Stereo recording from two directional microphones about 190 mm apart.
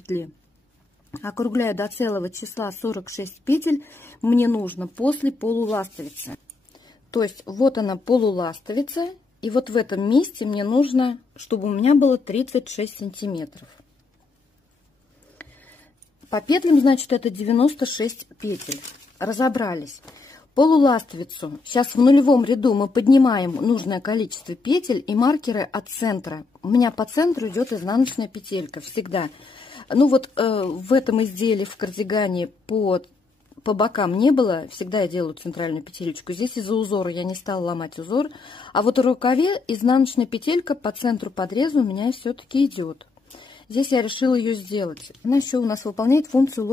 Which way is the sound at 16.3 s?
20° left (ahead or behind).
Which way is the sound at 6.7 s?
20° left (ahead or behind).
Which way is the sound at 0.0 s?
15° left (ahead or behind).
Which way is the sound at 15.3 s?
10° left (ahead or behind).